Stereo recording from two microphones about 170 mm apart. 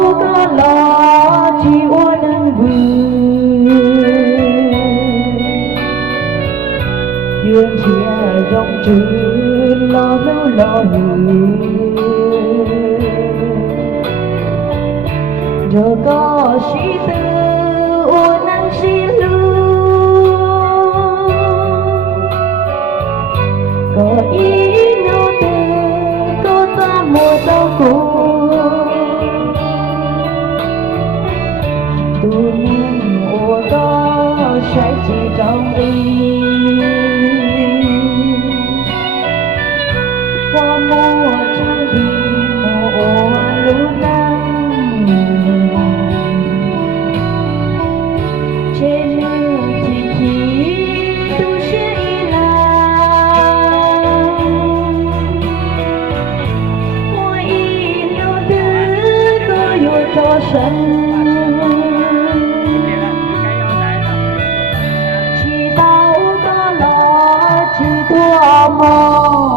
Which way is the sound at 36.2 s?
50° right (ahead or behind).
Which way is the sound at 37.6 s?
50° right (ahead or behind).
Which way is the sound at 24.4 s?
45° right (ahead or behind).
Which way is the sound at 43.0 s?
55° right (ahead or behind).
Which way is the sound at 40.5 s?
55° right (ahead or behind).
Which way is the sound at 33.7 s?
50° right (ahead or behind).